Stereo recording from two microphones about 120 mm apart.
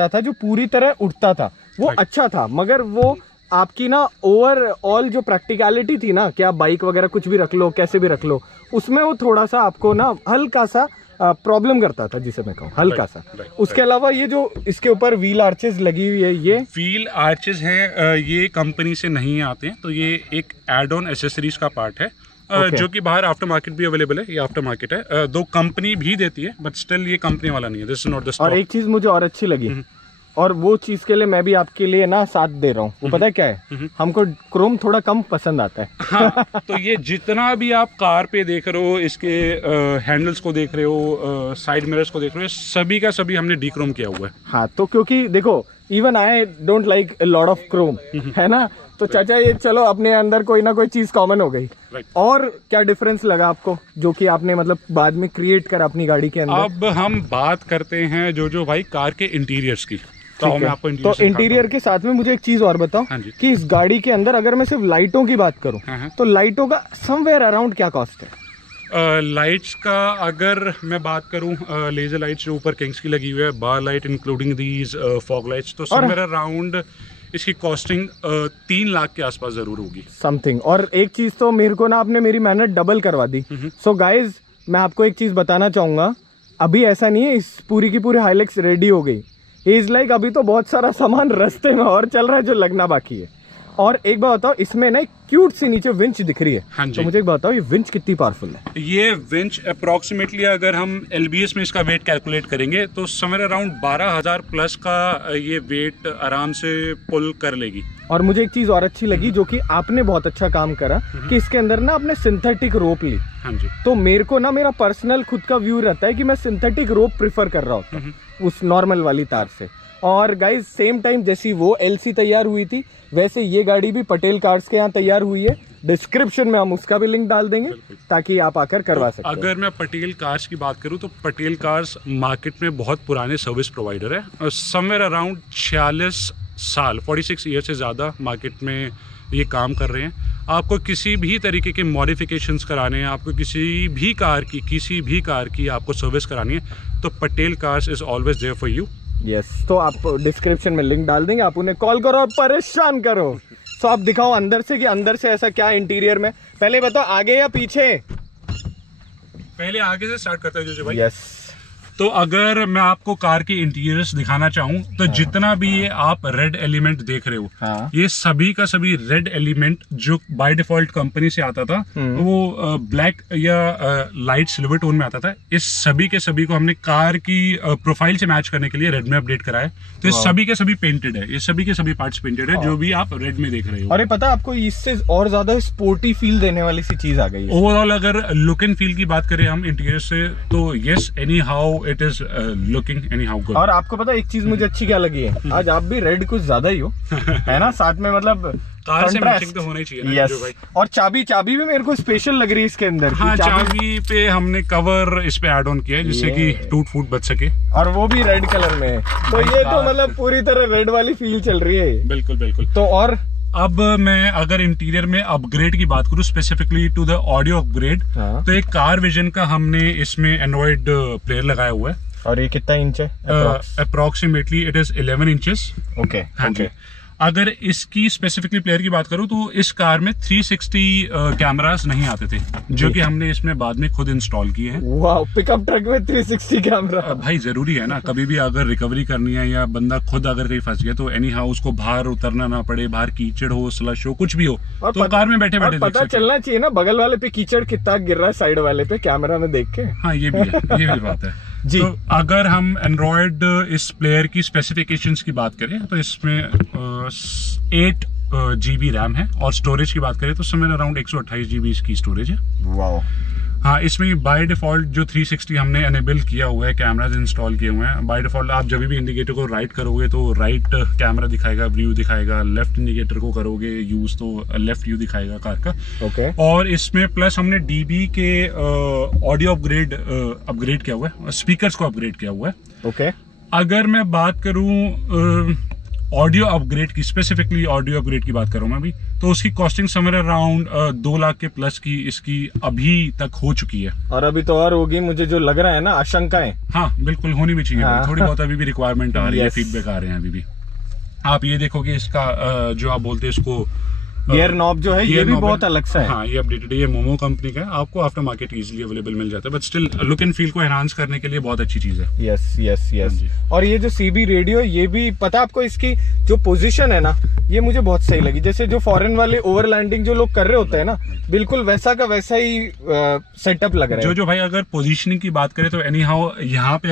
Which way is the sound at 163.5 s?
10° left (ahead or behind).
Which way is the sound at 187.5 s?
5° left (ahead or behind).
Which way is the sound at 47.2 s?
25° left (ahead or behind).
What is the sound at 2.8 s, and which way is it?
Speech, 35° left (ahead or behind).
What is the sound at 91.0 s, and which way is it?
Speech, 25° left (ahead or behind).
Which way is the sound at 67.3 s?
25° left (ahead or behind).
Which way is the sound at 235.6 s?
30° left (ahead or behind).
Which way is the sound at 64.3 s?
25° left (ahead or behind).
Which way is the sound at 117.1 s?
30° left (ahead or behind).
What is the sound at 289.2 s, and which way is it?
A man's voice, 5° left (ahead or behind).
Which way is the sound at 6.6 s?
25° left (ahead or behind).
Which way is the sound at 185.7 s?
15° left (ahead or behind).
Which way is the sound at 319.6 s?
30° left (ahead or behind).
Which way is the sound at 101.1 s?
5° left (ahead or behind).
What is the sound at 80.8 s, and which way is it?
Speech, 30° left (ahead or behind).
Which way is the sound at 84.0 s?
25° left (ahead or behind).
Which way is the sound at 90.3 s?
40° left (ahead or behind).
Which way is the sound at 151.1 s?
25° left (ahead or behind).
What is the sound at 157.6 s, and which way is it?
Mechanisms, 15° left (ahead or behind).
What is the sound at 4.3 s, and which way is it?
Speech, 25° left (ahead or behind).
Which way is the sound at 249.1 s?
35° left (ahead or behind).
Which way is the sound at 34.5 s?
20° left (ahead or behind).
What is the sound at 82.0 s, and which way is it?
Speech, 25° left (ahead or behind).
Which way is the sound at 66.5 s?
35° left (ahead or behind).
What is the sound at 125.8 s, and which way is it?
A man's voice, 10° left (ahead or behind).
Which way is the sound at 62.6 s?
10° left (ahead or behind).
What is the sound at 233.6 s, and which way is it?
Speech, 10° left (ahead or behind).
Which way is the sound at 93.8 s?
20° left (ahead or behind).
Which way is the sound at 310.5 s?
15° left (ahead or behind).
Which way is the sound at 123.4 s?
30° right (ahead or behind).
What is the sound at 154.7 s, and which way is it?
Speech, 15° left (ahead or behind).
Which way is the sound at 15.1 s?
35° left (ahead or behind).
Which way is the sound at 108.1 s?
25° left (ahead or behind).